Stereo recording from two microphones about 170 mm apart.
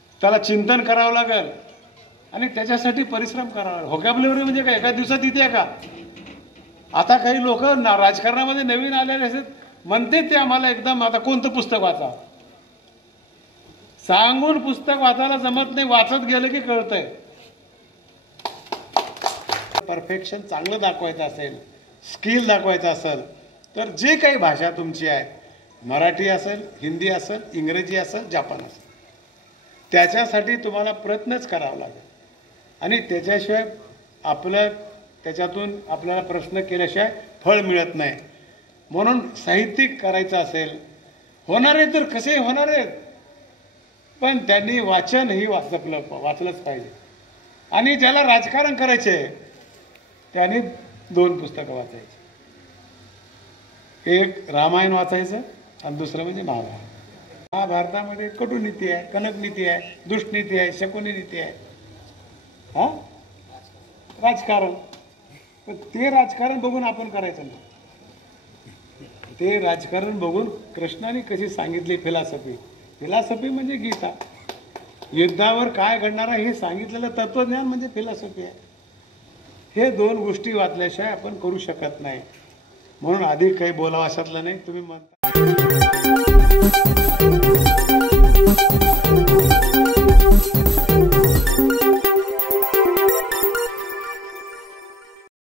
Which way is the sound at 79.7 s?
45° left (ahead or behind).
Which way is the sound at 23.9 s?
45° left (ahead or behind).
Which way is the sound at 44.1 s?
40° left (ahead or behind).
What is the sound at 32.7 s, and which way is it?
A man's voice, 45° left (ahead or behind).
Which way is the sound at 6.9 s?
30° left (ahead or behind).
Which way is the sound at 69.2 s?
40° left (ahead or behind).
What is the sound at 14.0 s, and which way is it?
A man's voice, 30° left (ahead or behind).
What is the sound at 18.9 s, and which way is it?
Horse, 30° left (ahead or behind).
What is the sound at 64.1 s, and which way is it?
Speech, 40° left (ahead or behind).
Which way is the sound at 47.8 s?
45° left (ahead or behind).